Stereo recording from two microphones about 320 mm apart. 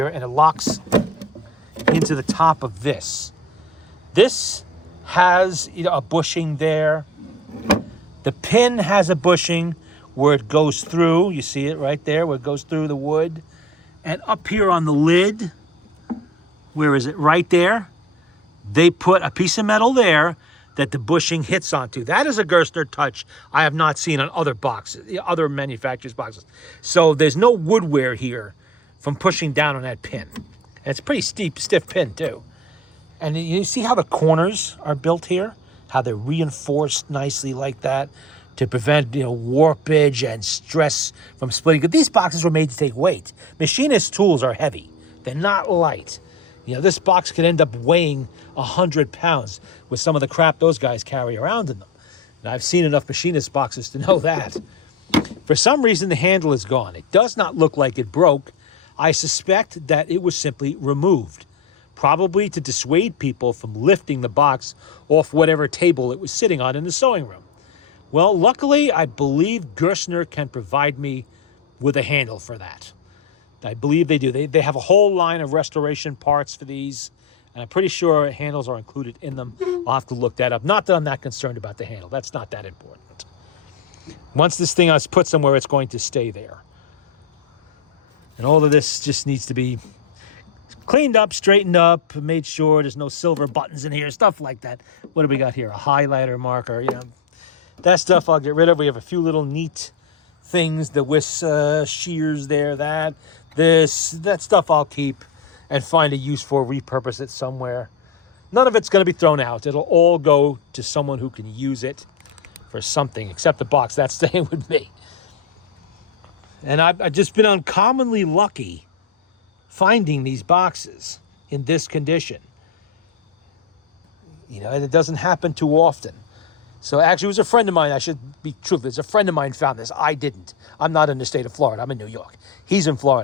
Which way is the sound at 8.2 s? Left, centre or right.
Centre.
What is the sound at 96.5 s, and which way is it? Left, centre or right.
Speech, centre.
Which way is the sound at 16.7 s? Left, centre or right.
Centre.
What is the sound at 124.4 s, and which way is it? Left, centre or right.
Speech, left.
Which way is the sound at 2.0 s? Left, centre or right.
Centre.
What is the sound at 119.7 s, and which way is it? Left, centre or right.
Speech, left.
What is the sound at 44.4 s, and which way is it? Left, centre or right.
A man's voice, centre.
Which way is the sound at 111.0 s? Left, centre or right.
Centre.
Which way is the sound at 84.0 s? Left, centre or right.
Left.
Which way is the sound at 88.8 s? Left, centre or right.
Left.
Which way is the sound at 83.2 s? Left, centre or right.
Left.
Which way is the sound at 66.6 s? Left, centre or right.
Centre.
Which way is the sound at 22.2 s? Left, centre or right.
Centre.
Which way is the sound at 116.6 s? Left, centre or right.
Left.